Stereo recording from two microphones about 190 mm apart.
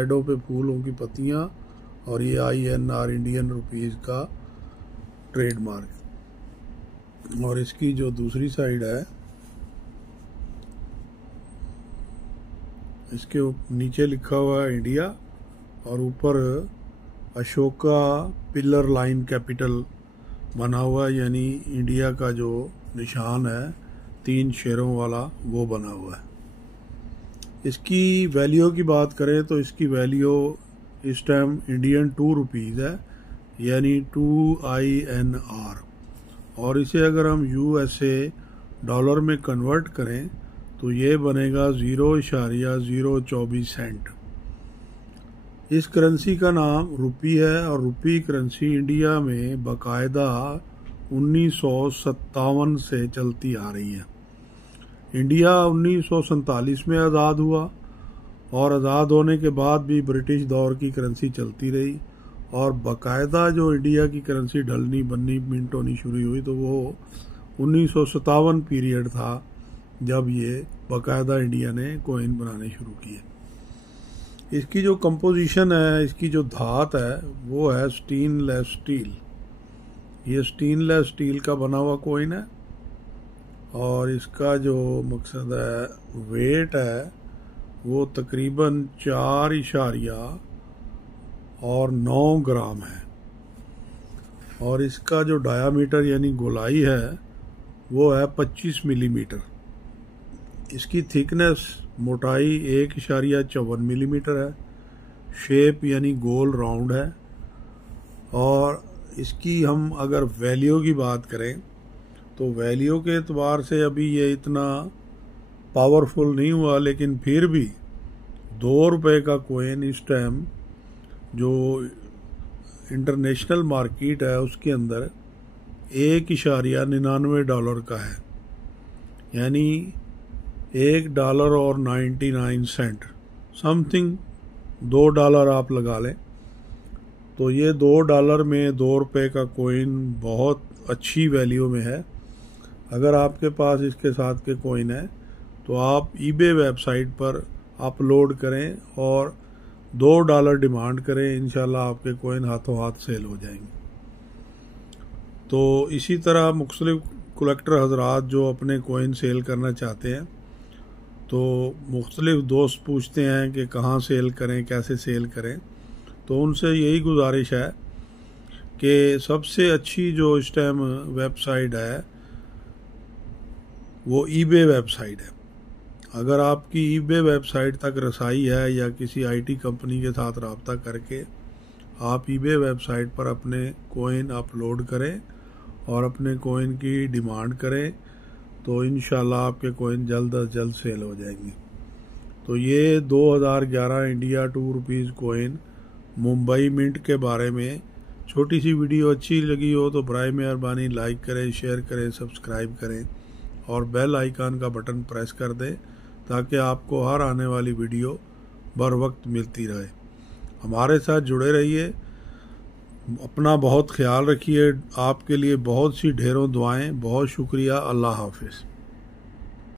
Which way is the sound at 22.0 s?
5° right (ahead or behind).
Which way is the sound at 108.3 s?
15° right (ahead or behind).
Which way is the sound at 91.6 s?
15° right (ahead or behind).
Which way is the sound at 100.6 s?
15° right (ahead or behind).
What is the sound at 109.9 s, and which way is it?
Speech, 10° right (ahead or behind).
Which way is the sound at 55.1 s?
10° right (ahead or behind).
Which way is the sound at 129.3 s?
5° right (ahead or behind).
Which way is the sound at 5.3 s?
20° right (ahead or behind).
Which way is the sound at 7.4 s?
20° right (ahead or behind).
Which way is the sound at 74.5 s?
15° right (ahead or behind).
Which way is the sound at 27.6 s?
20° right (ahead or behind).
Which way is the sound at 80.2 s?
10° right (ahead or behind).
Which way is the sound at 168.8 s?
Centre (ahead or behind).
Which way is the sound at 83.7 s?
10° right (ahead or behind).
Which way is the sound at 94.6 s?
20° right (ahead or behind).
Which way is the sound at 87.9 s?
10° right (ahead or behind).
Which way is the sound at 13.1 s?
15° right (ahead or behind).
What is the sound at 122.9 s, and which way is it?
Speech, 5° right (ahead or behind).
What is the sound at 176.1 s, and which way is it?
Mantra, centre (ahead or behind).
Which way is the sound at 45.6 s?
15° right (ahead or behind).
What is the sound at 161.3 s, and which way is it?
Speech, centre (ahead or behind).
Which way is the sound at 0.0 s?
20° right (ahead or behind).